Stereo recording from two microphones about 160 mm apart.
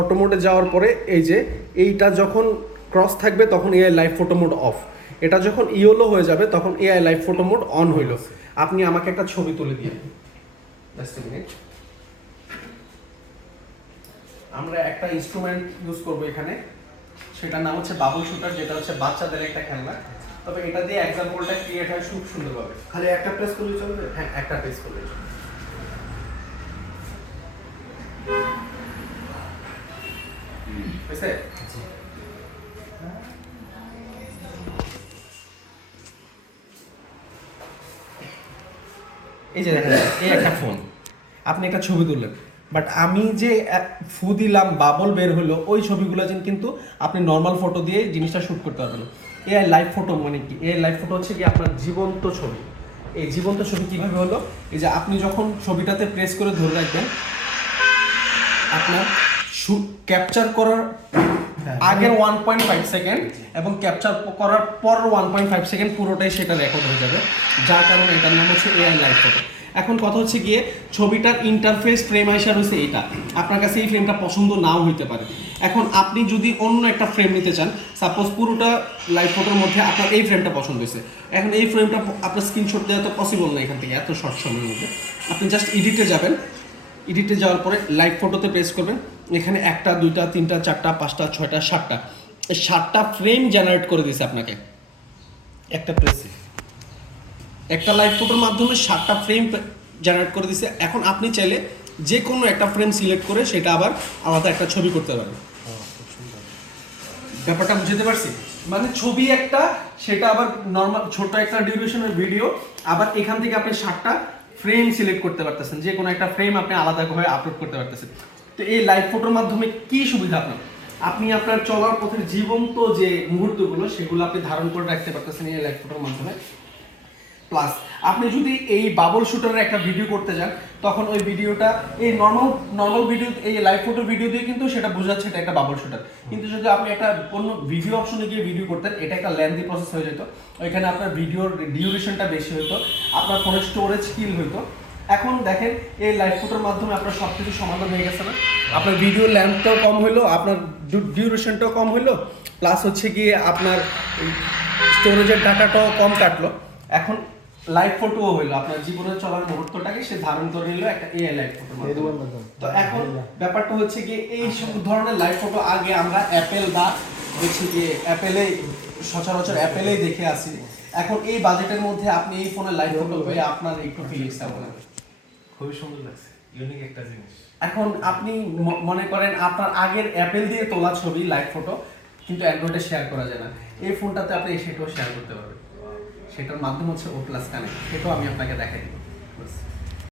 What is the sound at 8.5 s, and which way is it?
A man's voice, 45° right (ahead or behind).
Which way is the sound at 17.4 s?
30° right (ahead or behind).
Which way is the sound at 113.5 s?
20° right (ahead or behind).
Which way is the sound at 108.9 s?
20° right (ahead or behind).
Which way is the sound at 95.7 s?
40° right (ahead or behind).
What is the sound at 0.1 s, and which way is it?
Speech, 60° right (ahead or behind).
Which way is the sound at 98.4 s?
50° right (ahead or behind).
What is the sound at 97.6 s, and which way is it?
A man's voice, 65° right (ahead or behind).